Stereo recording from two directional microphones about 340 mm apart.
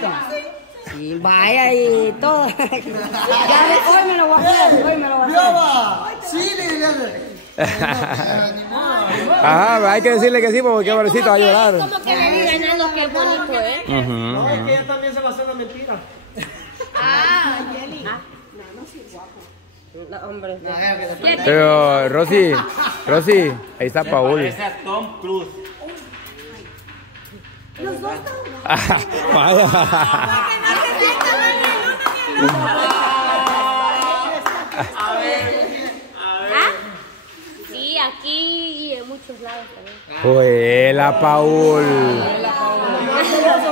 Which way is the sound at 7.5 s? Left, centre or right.
Centre.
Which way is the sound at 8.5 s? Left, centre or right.
Right.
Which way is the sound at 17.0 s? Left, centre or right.
Left.